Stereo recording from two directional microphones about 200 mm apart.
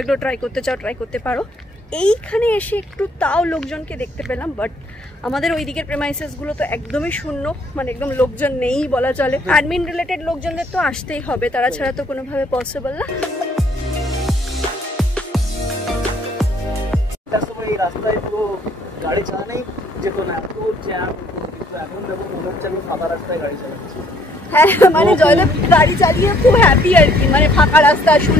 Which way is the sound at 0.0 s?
5° left (ahead or behind).